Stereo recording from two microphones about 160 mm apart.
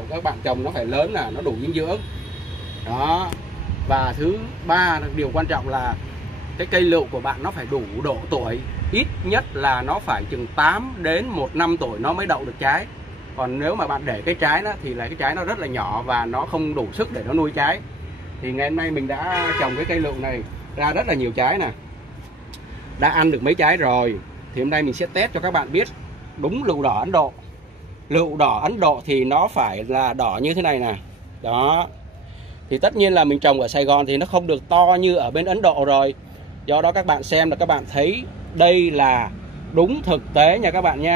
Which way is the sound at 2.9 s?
10° right (ahead or behind).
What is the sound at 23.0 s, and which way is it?
A man's voice, 55° right (ahead or behind).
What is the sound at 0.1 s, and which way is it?
Speech, 10° right (ahead or behind).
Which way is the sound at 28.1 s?
40° right (ahead or behind).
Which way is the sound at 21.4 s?
30° right (ahead or behind).